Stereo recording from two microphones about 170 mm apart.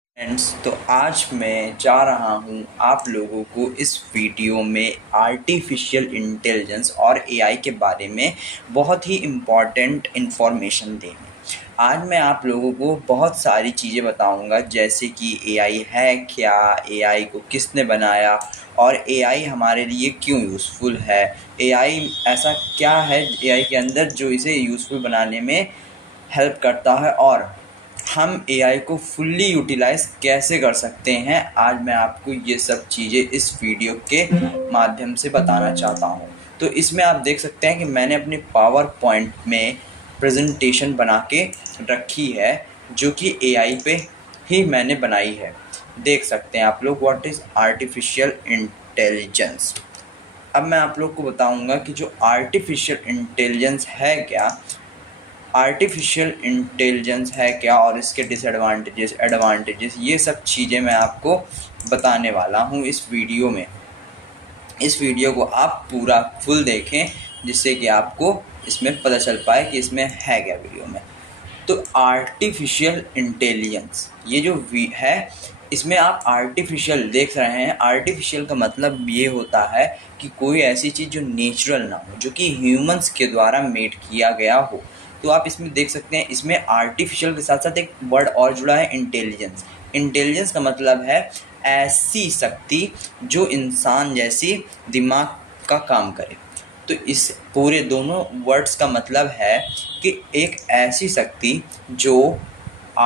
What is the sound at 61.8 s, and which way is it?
Speech, 40° right (ahead or behind).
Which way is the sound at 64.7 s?
40° right (ahead or behind).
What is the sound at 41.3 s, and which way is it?
Speech, 45° right (ahead or behind).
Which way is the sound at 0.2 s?
50° right (ahead or behind).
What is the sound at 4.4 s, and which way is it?
Speech, 45° right (ahead or behind).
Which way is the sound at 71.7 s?
35° right (ahead or behind).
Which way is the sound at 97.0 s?
40° right (ahead or behind).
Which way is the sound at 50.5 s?
45° right (ahead or behind).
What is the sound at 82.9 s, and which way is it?
Speech, 45° right (ahead or behind).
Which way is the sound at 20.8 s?
40° right (ahead or behind).